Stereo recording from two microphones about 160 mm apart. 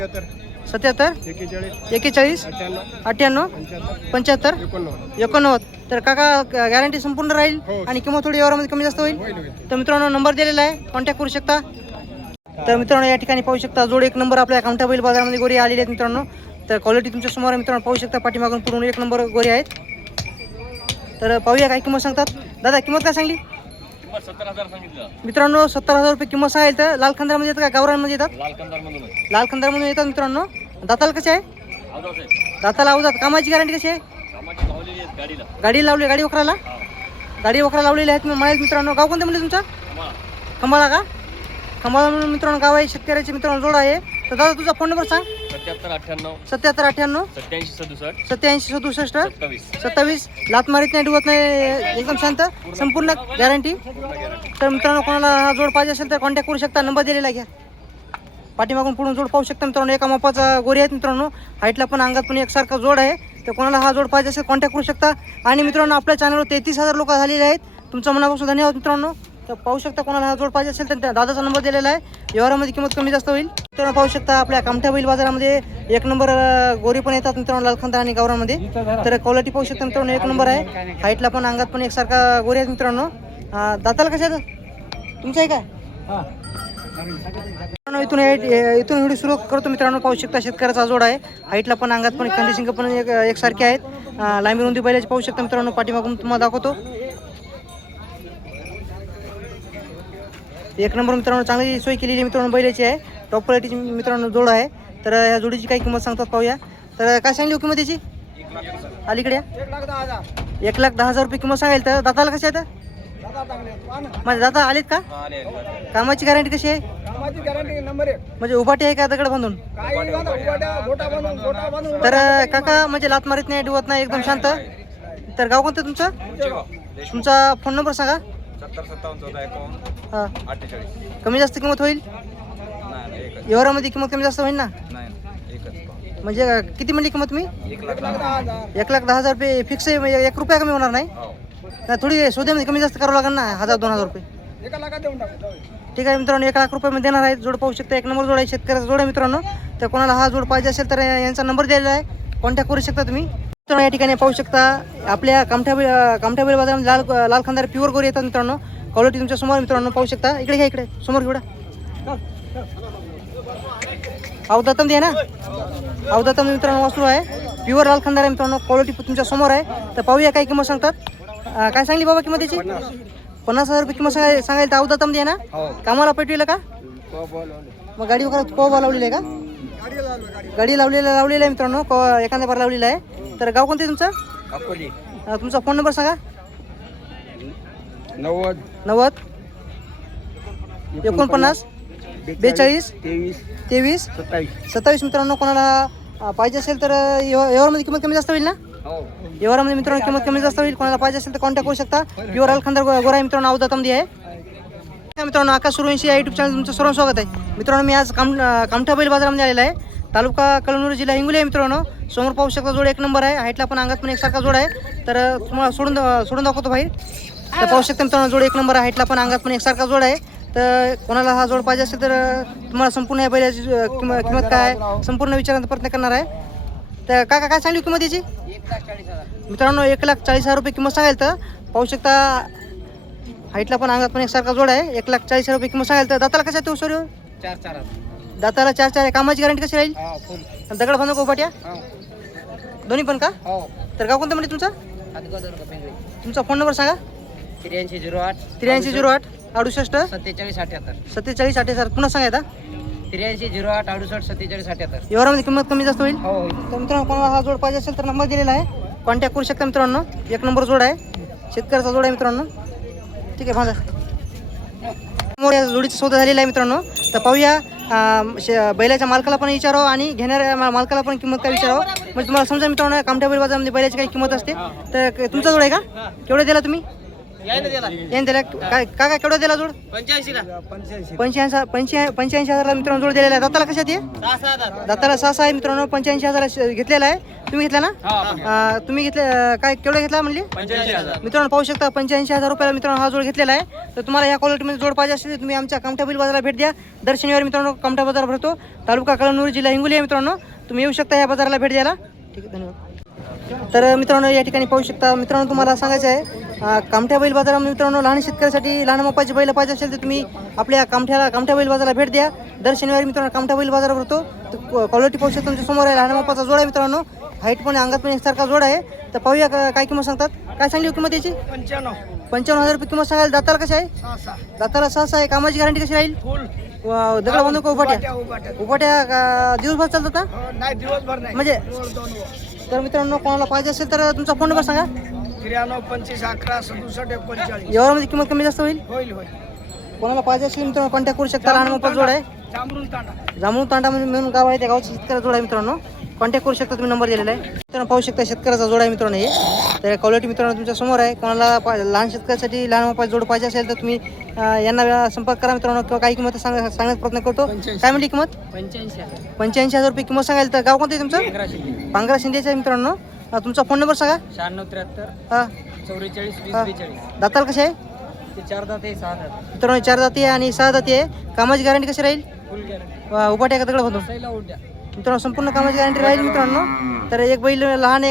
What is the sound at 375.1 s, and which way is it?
Speech, 5° right (ahead or behind).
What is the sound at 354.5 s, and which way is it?
Speech, 10° right (ahead or behind).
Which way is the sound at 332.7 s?
25° right (ahead or behind).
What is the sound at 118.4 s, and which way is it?
Speech, 15° right (ahead or behind).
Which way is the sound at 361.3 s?
30° right (ahead or behind).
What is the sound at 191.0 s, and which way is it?
Speech, 15° right (ahead or behind).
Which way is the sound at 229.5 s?
5° right (ahead or behind).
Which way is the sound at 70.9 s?
10° right (ahead or behind).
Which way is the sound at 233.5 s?
Centre (ahead or behind).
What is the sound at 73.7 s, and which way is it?
A man's voice, 15° right (ahead or behind).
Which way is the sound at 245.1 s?
20° right (ahead or behind).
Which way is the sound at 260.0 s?
10° right (ahead or behind).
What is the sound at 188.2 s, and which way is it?
A man's voice, 15° right (ahead or behind).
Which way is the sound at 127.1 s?
15° right (ahead or behind).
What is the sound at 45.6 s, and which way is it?
Speech, 25° right (ahead or behind).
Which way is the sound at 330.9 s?
20° right (ahead or behind).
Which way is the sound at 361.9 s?
5° right (ahead or behind).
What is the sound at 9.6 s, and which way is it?
Speech, 10° right (ahead or behind).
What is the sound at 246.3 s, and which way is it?
Speech, 10° right (ahead or behind).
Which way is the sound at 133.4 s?
20° right (ahead or behind).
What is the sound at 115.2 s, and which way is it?
Speech, 30° right (ahead or behind).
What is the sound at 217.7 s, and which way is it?
Speech, centre (ahead or behind).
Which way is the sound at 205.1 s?
5° right (ahead or behind).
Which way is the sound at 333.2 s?
10° right (ahead or behind).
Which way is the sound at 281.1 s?
10° right (ahead or behind).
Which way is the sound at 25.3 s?
10° right (ahead or behind).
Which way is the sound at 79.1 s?
20° right (ahead or behind).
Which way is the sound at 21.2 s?
10° right (ahead or behind).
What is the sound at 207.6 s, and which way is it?
Speech, 20° right (ahead or behind).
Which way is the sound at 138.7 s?
20° right (ahead or behind).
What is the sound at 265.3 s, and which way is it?
Speech, 5° right (ahead or behind).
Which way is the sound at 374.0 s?
25° right (ahead or behind).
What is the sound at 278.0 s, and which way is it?
Speech, centre (ahead or behind).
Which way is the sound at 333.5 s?
20° right (ahead or behind).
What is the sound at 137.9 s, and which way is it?
Speech, 5° right (ahead or behind).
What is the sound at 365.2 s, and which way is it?
Speech, 5° right (ahead or behind).